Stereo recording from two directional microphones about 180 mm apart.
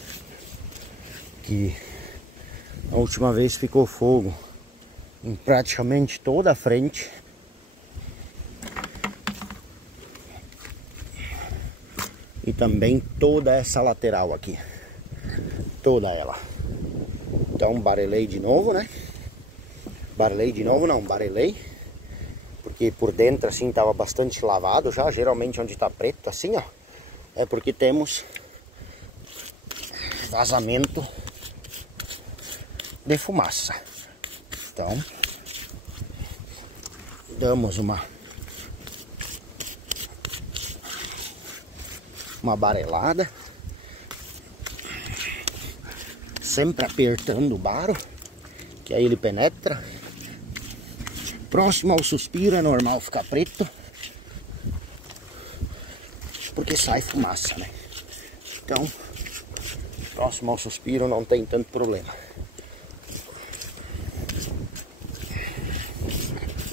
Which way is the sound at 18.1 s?
85° right.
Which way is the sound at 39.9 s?
45° right (ahead or behind).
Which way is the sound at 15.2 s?
90° right.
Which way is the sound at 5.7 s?
75° right (ahead or behind).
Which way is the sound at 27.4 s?
40° right (ahead or behind).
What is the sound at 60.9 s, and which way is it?
Speech, 30° right (ahead or behind).